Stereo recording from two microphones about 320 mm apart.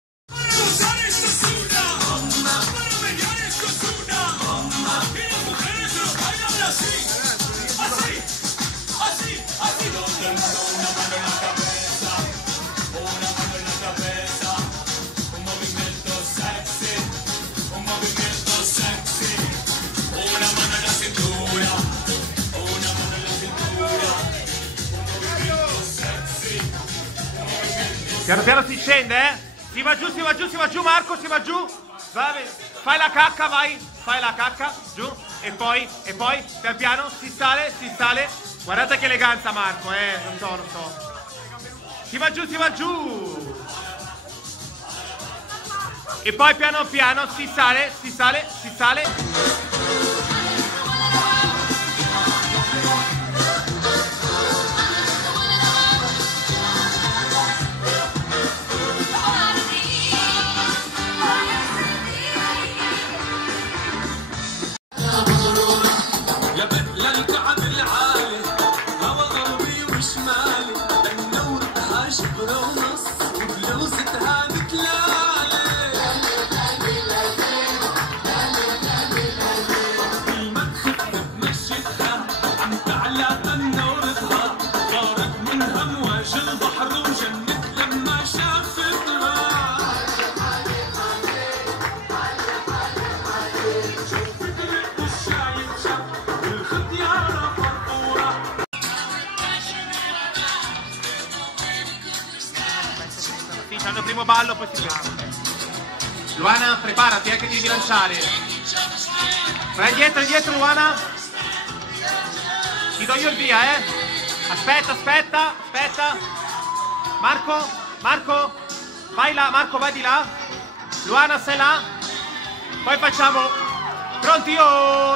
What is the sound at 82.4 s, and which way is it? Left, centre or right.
Music, centre.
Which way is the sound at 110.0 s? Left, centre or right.
Centre.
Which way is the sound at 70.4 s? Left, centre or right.
Centre.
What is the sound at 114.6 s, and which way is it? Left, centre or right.
A man's voice, centre.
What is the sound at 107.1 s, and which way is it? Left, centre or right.
Music, centre.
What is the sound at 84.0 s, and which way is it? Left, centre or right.
Music, centre.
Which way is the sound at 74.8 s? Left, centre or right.
Centre.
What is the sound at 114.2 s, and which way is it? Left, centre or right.
Music, centre.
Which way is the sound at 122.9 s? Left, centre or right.
Centre.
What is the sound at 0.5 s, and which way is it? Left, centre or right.
Music, centre.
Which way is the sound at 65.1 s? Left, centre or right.
Centre.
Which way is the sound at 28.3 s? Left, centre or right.
Centre.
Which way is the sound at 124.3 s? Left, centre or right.
Centre.